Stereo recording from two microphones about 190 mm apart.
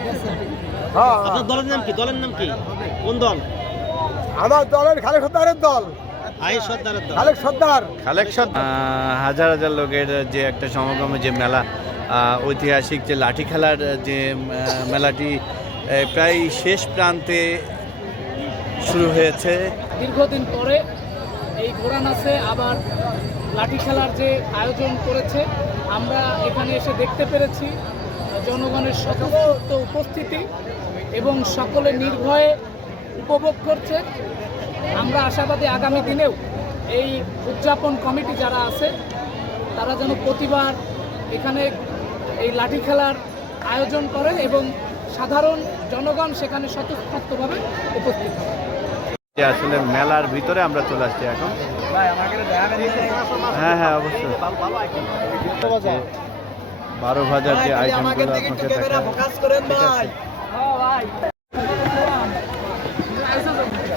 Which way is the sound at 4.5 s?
20° left (ahead or behind).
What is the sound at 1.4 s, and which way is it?
A man's voice, 40° left (ahead or behind).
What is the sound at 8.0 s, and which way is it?
Speech, 10° right (ahead or behind).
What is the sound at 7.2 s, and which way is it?
Speech, 15° left (ahead or behind).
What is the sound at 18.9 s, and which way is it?
Speech, 10° right (ahead or behind).